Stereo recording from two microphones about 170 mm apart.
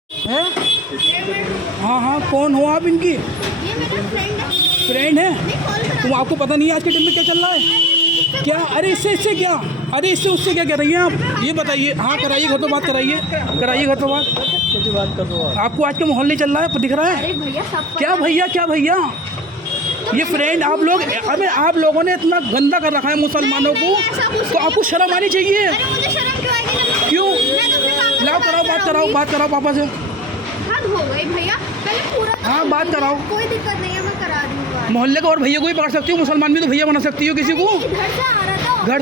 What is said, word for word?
है? हाँ हाँ, कौन हो आप इनकी? ये मेरा फ्रेंड है। फ्रेंड है? तुम आपको पता नहीं है आज के टाइम में क्या चल रहा है? क्या? अरे इससे इससे क्या? अरे इससे उससे क्या कर रही हैं आप? ये बताइए। हाँ कराइए, घर पे बात कराइए, कराइए घर पे बात। बात कर रहा हूँ। आपको आज के माहौल नहीं चल रहा है, दिख रहा है? अरे भैया सब क्या भैया क्या भैया ये फ्रेंड आप लोग, अबे आप लोगों ने इतना गंदा कर रखा है मुसलमानों को, तो आपको शर्म आनी चाहिए। क्यों? लाओ कराओ, बात कराओ, बात कराओ पापा से। हो गई भैया, पहले पूरा हाँ बात कराओ। कोई दिक्कत नहीं है, मैं करा दूंगा। मोहल्ले को और भैया को भी पकड़ सकती हो, मुसलमान भी तो भैया बना सकती हो किसी को। घर से आ रहा था। घर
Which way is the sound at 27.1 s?
60° right (ahead or behind).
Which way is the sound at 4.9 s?
50° right (ahead or behind).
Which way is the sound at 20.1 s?
50° right (ahead or behind).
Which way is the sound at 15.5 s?
50° right (ahead or behind).